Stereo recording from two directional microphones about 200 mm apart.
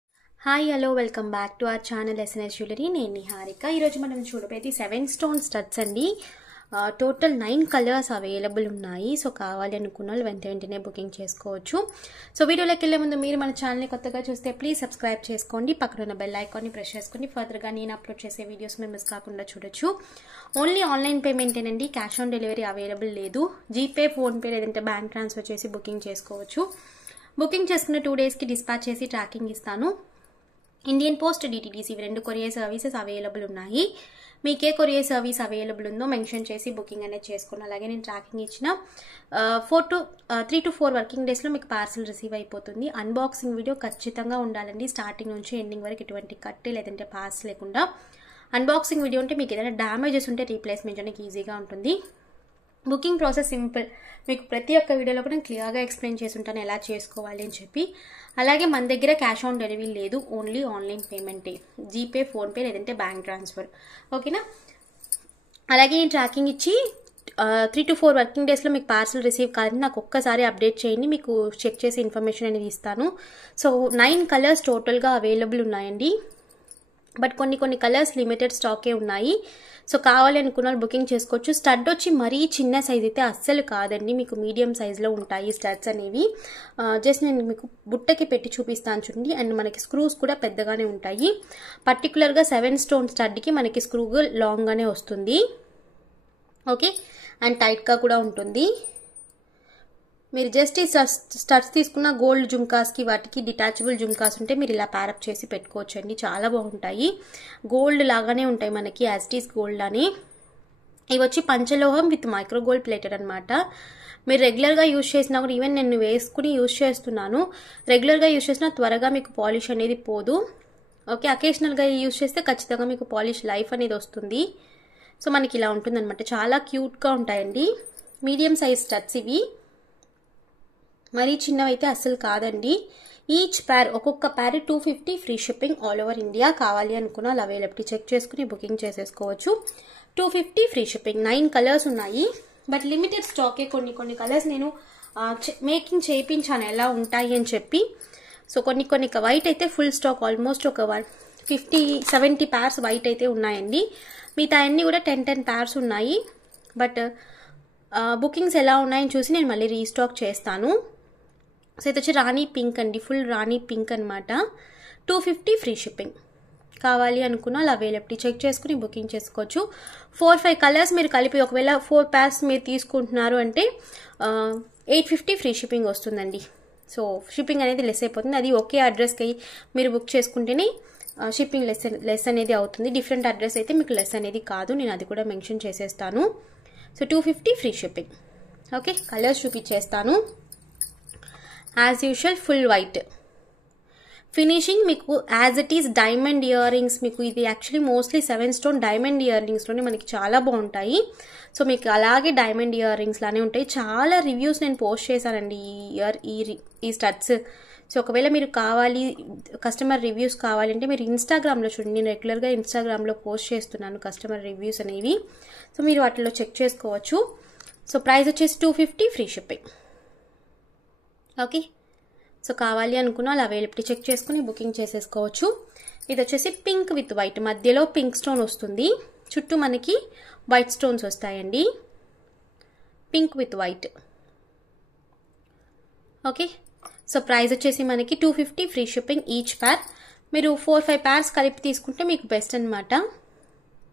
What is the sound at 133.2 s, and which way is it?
A woman's voice, 20° right (ahead or behind).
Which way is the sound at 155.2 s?
Centre (ahead or behind).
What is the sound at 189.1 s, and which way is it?
Speech, 20° right (ahead or behind).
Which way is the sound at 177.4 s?
Centre (ahead or behind).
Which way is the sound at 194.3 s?
Centre (ahead or behind).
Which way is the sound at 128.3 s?
20° right (ahead or behind).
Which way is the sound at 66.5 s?
5° right (ahead or behind).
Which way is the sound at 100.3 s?
20° right (ahead or behind).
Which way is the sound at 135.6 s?
20° right (ahead or behind).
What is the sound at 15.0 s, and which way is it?
A woman's voice, 15° right (ahead or behind).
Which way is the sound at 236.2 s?
Centre (ahead or behind).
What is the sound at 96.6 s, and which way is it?
A woman's voice, 5° right (ahead or behind).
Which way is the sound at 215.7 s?
15° right (ahead or behind).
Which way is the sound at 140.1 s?
35° left (ahead or behind).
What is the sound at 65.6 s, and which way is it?
A woman's voice, 5° right (ahead or behind).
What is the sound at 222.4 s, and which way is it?
A woman's voice, centre (ahead or behind).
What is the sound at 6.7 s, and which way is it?
A woman's voice, 15° right (ahead or behind).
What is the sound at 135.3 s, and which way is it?
Speech, centre (ahead or behind).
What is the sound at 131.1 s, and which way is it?
A woman's voice, 25° right (ahead or behind).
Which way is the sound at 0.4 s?
Centre (ahead or behind).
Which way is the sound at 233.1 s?
Centre (ahead or behind).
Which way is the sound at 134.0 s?
10° left (ahead or behind).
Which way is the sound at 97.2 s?
15° right (ahead or behind).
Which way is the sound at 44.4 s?
5° right (ahead or behind).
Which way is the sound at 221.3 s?
Centre (ahead or behind).